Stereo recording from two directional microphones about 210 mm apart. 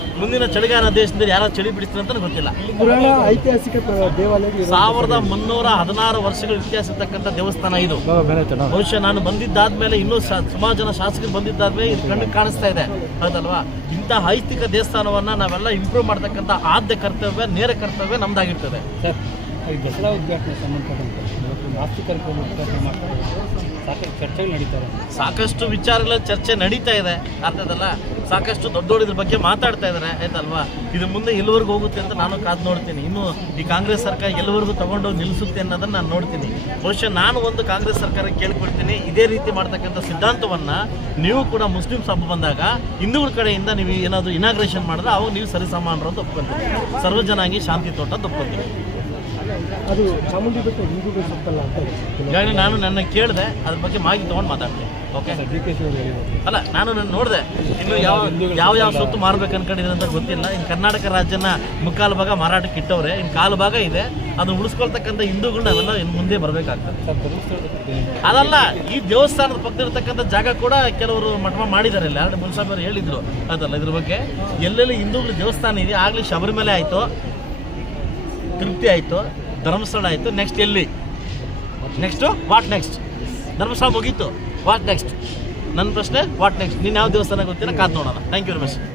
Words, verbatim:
ಮುಂದಿನ ಚಳಿಗಾಲ ದೇಶದಲ್ಲಿ ಯಾರು ಚಳಿ ಬಿಡಿಸ್ತಾರೆ ಅಂತ ಗೊತ್ತಿಲ್ಲ. ಪುರಾಣ ಐತಿಹಾಸಿಕ ದೇವಾಲಯ ಸಾವಿರದ ಮುನ್ನೂರ ಹದಿನಾರು ವರ್ಷಗಳ ಇತಿಹಾಸ ಇರ್ತಕ್ಕಂಥ ದೇವಸ್ಥಾನ ಇದು. ಬಹುಶಃ ನಾನು ಬಂದಿದ್ದಾದ್ಮೇಲೆ ಇನ್ನೂ ಸುಮಾರು ಜನ ಶಾಸಕರು ಬಂದಿದ್ದಾದ್ಮೇಲೆ ಇದು ಕಣ್ಣಿಗೆ ಕಾಣಿಸ್ತಾ ಇದೆ, ಹೌದಲ್ವಾ? ಇಂಥ ಐತಿಕ ದೇವಸ್ಥಾನವನ್ನು ನಾವೆಲ್ಲ ಇಂಪ್ರೂವ್ ಮಾಡ್ತಕ್ಕಂಥ ಆದ್ಯ ಕರ್ತವ್ಯ, ನೇರ ಕರ್ತವ್ಯ ನಮ್ದಾಗಿರ್ತದೆ. ದಸರಾ ಉದ್ಘಾಟನೆ ಸಂಬಂಧಪಟ್ಟಂತೆ ನಾಸ್ತಿಕರಿಗೆ ಉದ್ಘಾಟನೆ ಮಾಡ್ತಾರೆ, ಸಾಕಷ್ಟು ಚರ್ಚೆಗಳು ನಡೀತಾರೆ, ಸಾಕಷ್ಟು ವಿಚಾರಗಳ ಚರ್ಚೆ ನಡೀತಾ ಇದೆ, ಅರ್ಥದಲ್ಲ? ಸಾಕಷ್ಟು ದೊಡ್ಡ ದೊಡ್ಡ ಇದ್ರ ಬಗ್ಗೆ ಮಾತಾಡ್ತಾ ಇದ್ದಾರೆ, ಆಯ್ತಲ್ವಾ? ಇದು ಮುಂದೆ ಎಲ್ಲಿವರೆಗೂ ಹೋಗುತ್ತೆ ಅಂತ ನಾನು ಕಾದು ನೋಡ್ತೀನಿ. ಇನ್ನು ಈ ಕಾಂಗ್ರೆಸ್ ಸರ್ಕಾರ ಎಲ್ಲಿವರೆಗೂ ತಗೊಂಡೋಗಿ ನಿಲ್ಲಿಸುತ್ತೆ ಅನ್ನೋದನ್ನು ನಾನು ನೋಡ್ತೀನಿ. ಬಹುಶಃ ನಾನು ಒಂದು ಕಾಂಗ್ರೆಸ್ ಸರ್ಕಾರಕ್ಕೆ ಕೇಳ್ಕೊಳ್ತೀನಿ, ಇದೇ ರೀತಿ ಮಾಡ್ತಕ್ಕಂಥ ಸಿದ್ಧಾಂತವನ್ನು ನೀವು ಕೂಡ ಮುಸ್ಲಿಮ್ಸ್ ಹಬ್ಬ ಬಂದಾಗ ಹಿಂದೂಗಳ ಕಡೆಯಿಂದ ನೀವು ಏನಾದರೂ ಇನಾಗ್ರೇಷನ್ ಮಾಡಿದ್ರೆ ಅವಾಗ ನೀವು ಸರಿಸಮಾನರು ಅಂತ ಒಪ್ಕೊಂತೀವಿ. ಸರ್ವಜನಾಂಗಿ ಶಾಂತಿ ತೋಟ ಅಂತ ಒಪ್ಕೊಂತೀವಿ. ಅದು ಚಾಮುಂಡಿ ಬೆಟ್ಟ ಹಿಂದೂಗಳು ಸುತ್ತಲ್ಲ ಅಂತ ಈಗಾಗಲೇ ನಾನು ನನ್ನ ಕೇಳಿದೆ, ಅದ್ರ ಬಗ್ಗೆ ಮಾಹಿತಿ ತೊಗೊಂಡು ಮಾತಾಡ್ತೀನಿ. ಓಕೆ ಡಿ ಕೆ ಶಿ ಅಲ್ಲ, ನಾನು ನಾನು ನೋಡಿದೆ, ಇನ್ನು ಯಾವ ಯಾವ ಯಾವ ಸೊತ್ತು ಮಾರ್ಬೇಕು ಅನ್ಕೊಂಡಿದ್ದೀನಿ ಅಂತ ಗೊತ್ತಿಲ್ಲ. ಇನ್ನು ಕರ್ನಾಟಕ ರಾಜ್ಯನ ಮುಕ್ಕಾಲು ಭಾಗ ಮಾರಾಟಕ್ಕೆ ಇಟ್ಟವ್ರೆ, ಇನ್ನು ಕಾಲು ಭಾಗ ಇದೆ, ಅದನ್ನು ಉಳಿಸ್ಕೊಳ್ತಕ್ಕಂಥ ಹಿಂದೂಗಳು ನಾವೆಲ್ಲ ಇನ್ನು ಮುಂದೆ ಬರಬೇಕಾಗ್ತದೆ. ಅದಲ್ಲ, ಈ ದೇವಸ್ಥಾನದ ಪಕ್ಕದಲ್ಲಿರ್ತಕ್ಕಂಥ ಜಾಗ ಕೂಡ ಕೆಲವರು ಮಠ ಮಾಡಿದ್ದಾರೆ. ಇಲ್ಲ ಎರಡು ಮುನ್ಸಾಬರು ಹೇಳಿದ್ರು ಅದಲ್ಲ ಇದ್ರ ಬಗ್ಗೆ. ಎಲ್ಲೆಲ್ಲಿ ಹಿಂದೂಗಳು ದೇವಸ್ಥಾನ ಇದೆ, ಆಗಲಿ ಶಬರಿಮಲೆ ಆಯಿತು, ತೃಪ್ತಿ ಆಯಿತು, ಧರ್ಮಸ್ಥಳ ಆಯಿತು, ನೆಕ್ಸ್ಟ್ ಎಲ್ಲಿ ನೆಕ್ಸ್ಟು ವಾಟ್ ನೆಕ್ಸ್ಟ್? ಧರ್ಮಸ್ಥಳ ಮುಗೀತು, ವಾಟ್ ನೆಕ್ಸ್ಟ್? ನನ್ನ ಪ್ರಶ್ನೆ ವಾಟ್ ನೆಕ್ಸ್ಟ್? ನೀನು ಯಾವ ದೇವಸ್ಥಾನ ಗೊತ್ತಿಲ್ಲ, ಕಾದು ನೋಡೋಣ. Thank you very much.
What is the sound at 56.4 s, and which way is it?
Speech, 10° left (ahead or behind).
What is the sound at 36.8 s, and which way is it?
Speech, 5° left (ahead or behind).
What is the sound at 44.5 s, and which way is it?
A man's voice, centre (ahead or behind).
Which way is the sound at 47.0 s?
35° left (ahead or behind).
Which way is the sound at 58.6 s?
10° left (ahead or behind).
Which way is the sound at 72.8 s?
10° left (ahead or behind).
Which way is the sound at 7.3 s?
10° left (ahead or behind).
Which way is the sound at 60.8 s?
5° left (ahead or behind).